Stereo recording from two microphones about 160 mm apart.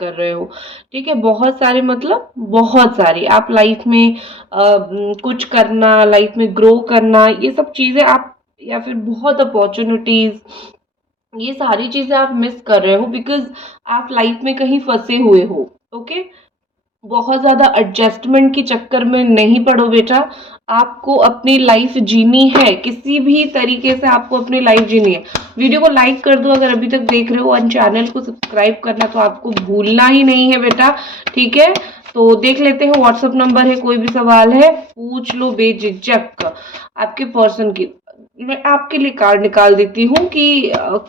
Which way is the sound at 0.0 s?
35° right (ahead or behind).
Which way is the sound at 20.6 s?
35° right (ahead or behind).